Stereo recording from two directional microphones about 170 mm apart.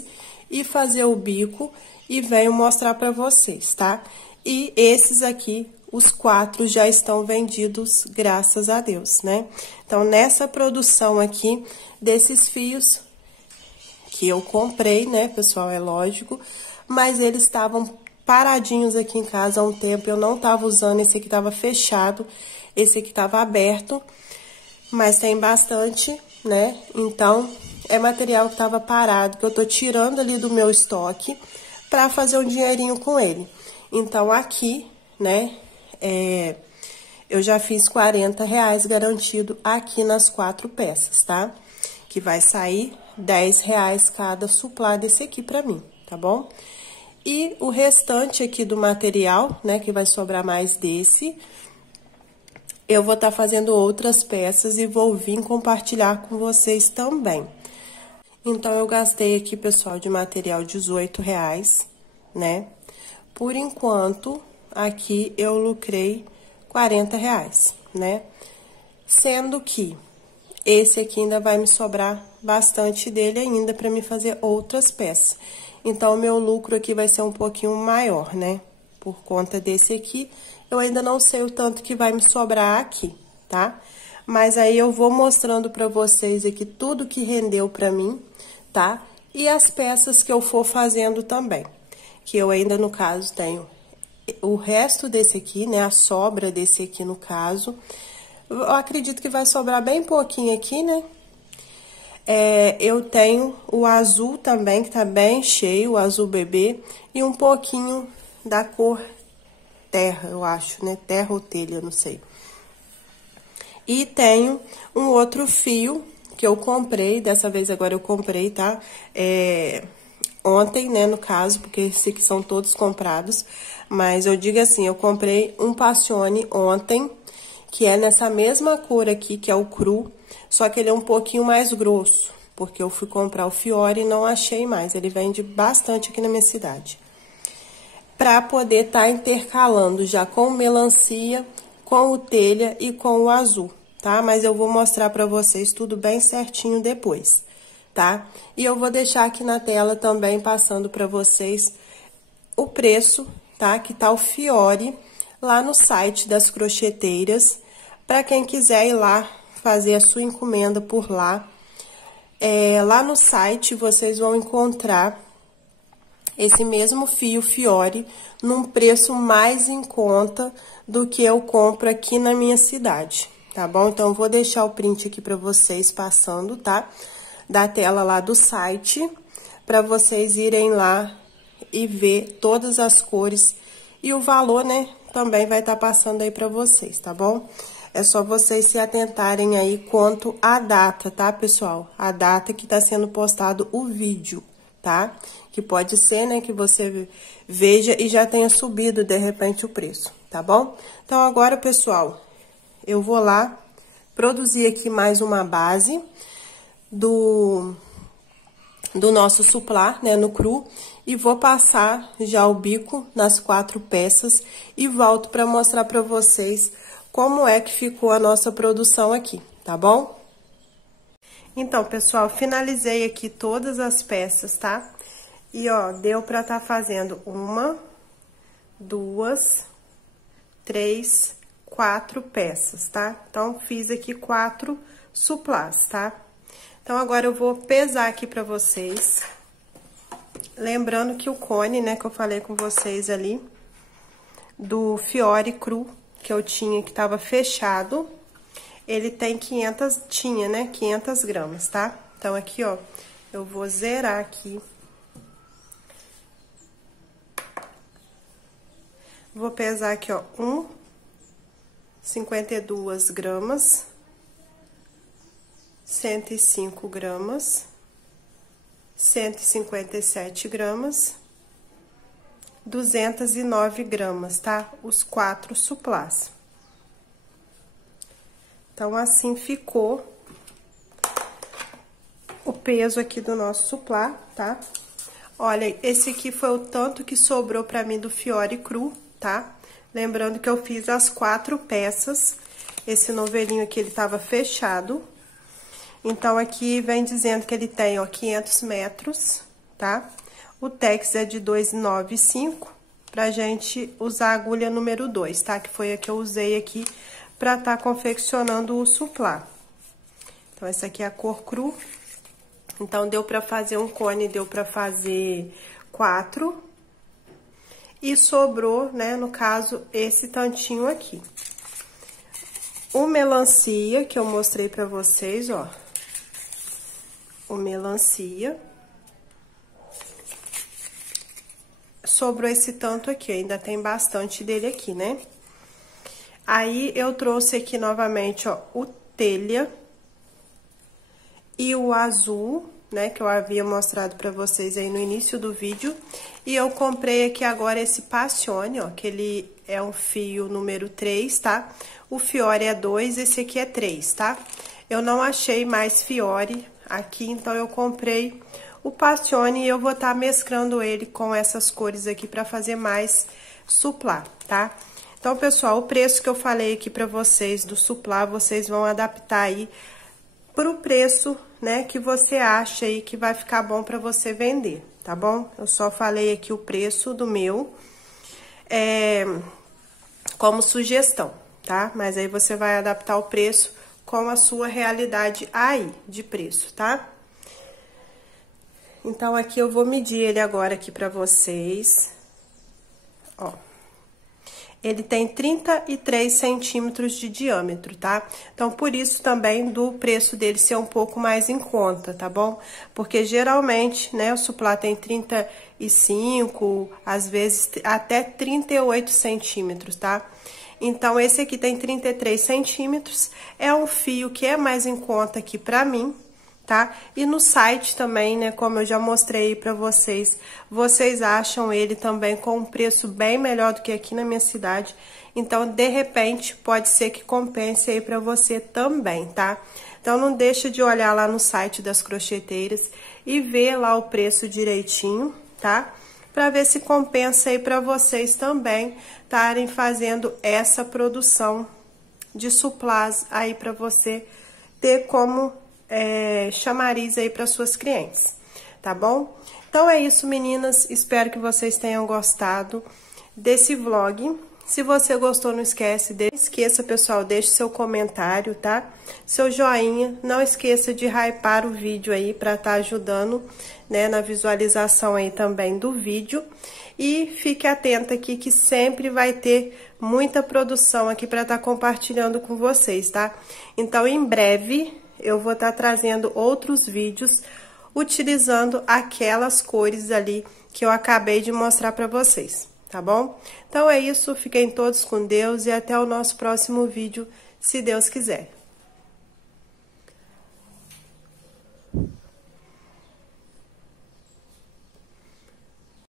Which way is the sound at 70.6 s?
30° left (ahead or behind).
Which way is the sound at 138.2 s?
40° left (ahead or behind).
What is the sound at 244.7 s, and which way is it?
A woman's voice, 10° left (ahead or behind).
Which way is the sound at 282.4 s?
10° right (ahead or behind).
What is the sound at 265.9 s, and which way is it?
A woman's voice, centre (ahead or behind).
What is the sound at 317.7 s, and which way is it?
A woman's voice, 5° left (ahead or behind).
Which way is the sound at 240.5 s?
Centre (ahead or behind).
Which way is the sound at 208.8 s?
45° left (ahead or behind).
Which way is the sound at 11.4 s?
30° left (ahead or behind).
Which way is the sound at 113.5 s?
40° left (ahead or behind).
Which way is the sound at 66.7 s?
30° left (ahead or behind).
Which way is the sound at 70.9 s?
30° left (ahead or behind).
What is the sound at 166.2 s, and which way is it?
A woman's voice, 30° left (ahead or behind).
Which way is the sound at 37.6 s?
25° left (ahead or behind).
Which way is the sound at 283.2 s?
20° left (ahead or behind).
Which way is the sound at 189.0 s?
20° left (ahead or behind).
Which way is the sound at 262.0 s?
Centre (ahead or behind).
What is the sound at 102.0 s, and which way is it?
A woman's voice, 30° left (ahead or behind).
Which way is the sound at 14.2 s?
35° left (ahead or behind).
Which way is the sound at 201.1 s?
35° left (ahead or behind).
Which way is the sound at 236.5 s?
Centre (ahead or behind).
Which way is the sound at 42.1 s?
40° left (ahead or behind).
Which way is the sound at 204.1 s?
10° left (ahead or behind).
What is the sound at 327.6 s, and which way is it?
A woman's voice, 10° left (ahead or behind).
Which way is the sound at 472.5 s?
5° right (ahead or behind).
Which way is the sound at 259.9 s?
Centre (ahead or behind).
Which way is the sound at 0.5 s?
30° left (ahead or behind).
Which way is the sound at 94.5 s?
25° left (ahead or behind).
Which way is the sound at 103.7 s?
45° left (ahead or behind).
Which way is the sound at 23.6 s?
35° left (ahead or behind).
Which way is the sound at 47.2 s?
30° left (ahead or behind).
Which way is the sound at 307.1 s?
5° left (ahead or behind).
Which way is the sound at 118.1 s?
35° left (ahead or behind).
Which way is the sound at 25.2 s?
35° left (ahead or behind).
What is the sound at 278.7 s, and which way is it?
A woman's voice, 25° left (ahead or behind).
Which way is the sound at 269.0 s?
Centre (ahead or behind).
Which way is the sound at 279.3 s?
Centre (ahead or behind).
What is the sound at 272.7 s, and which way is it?
A woman's voice, centre (ahead or behind).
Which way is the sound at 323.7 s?
25° left (ahead or behind).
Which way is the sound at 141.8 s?
30° left (ahead or behind).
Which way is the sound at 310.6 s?
Centre (ahead or behind).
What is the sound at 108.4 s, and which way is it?
A woman's voice, 15° left (ahead or behind).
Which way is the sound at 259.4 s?
Centre (ahead or behind).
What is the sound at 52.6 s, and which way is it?
A woman's voice, 45° left (ahead or behind).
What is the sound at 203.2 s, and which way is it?
A woman's voice, 25° left (ahead or behind).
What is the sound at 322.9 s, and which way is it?
Speech, 5° left (ahead or behind).